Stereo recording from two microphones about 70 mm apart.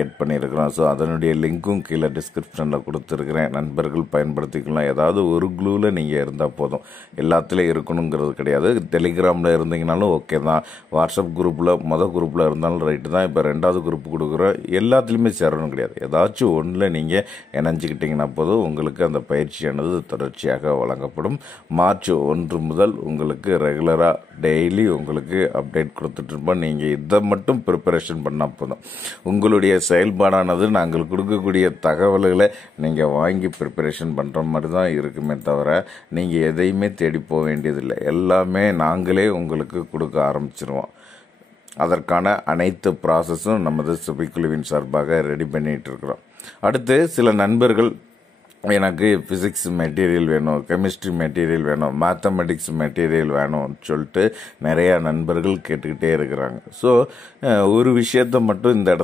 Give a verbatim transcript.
Add பண்ணியிருக்கிறோம். So அதனுடைய லிங்க்கும் கீழே டிஸ்கிரிப்ஷனில் கொடுத்துருக்குறேன். நண்பர்கள் பயன்படுத்திக்கலாம். ஏதாவது ஒரு க்ளூவில் நீங்கள் இருந்தால் போதும், எல்லாத்துலேயும் இருக்கணுங்கிறது கிடையாது. டெலிகிராமில் இருந்தீங்கனாலும் ஓகே தான், வாட்ஸ்அப் குரூப்பில் மொதல் குரூப்பில் இருந்தாலும் ரைட்டு தான். இப்போ ரெண்டாவது குரூப் கொடுக்குறோம், எல்லாத்துலேயுமே சேரணும் கிடையாது. ஏதாச்சும் ஒன்றில் நீங்கள் இணைஞ்சிக்கிட்டிங்கன்னா போதும், உங்களுக்கு அந்த பயிற்சியானது தொடர்ச்சியாக வழங்கப்படும். மார்ச் ஒன்று முதல் உங்களுக்கு ரெகுலராக டெய்லி உங்களுக்கு அப்டேட் கொடுத்துட்ருப்போம். நீங்கள் இதை மட்டும் ப்ரிப்பரேஷன் பண்ணால் போதும். உங்களுடைய செயல்பாடானது நாங்கள் கொடுக்கக்கூடிய தகவல்களை நீங்கள் வாங்கி ப்ரிப்பரேஷன் பண்ணுற மாதிரி தான் இருக்குமே தவிர நீங்கள் எதையுமே தேடி போக வேண்டியதில்லை. எல்லாமே நாங்களே உங்களுக்கு கொடுக்க ஆரம்பிச்சிருவோம். அதற்கான அனைத்து ப்ராசஸும் நமது சுபிக்குழுவின் சார்பாக ரெடி பண்ணிகிட்டு இருக்கிறோம். அடுத்து சில நண்பர்கள் எனக்கு ஃபிசிக்ஸ் மெட்டீரியல் வேணும், கெமிஸ்ட்ரி மெட்டீரியல் வேணும், மேத்தமெட்டிக்ஸ் மெட்டீரியல் வேணும்னு சொல்லிட்டு நிறையா நண்பர்கள் கேட்டுக்கிட்டே இருக்கிறாங்க. ஸோ ஒரு விஷயத்தை மட்டும் இந்த இடத்துல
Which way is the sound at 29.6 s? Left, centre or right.
Centre.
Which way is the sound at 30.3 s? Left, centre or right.
Centre.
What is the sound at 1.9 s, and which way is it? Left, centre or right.
Speech, right.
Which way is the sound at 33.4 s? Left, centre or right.
Centre.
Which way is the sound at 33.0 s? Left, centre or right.
Left.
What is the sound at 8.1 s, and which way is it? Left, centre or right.
Speech, centre.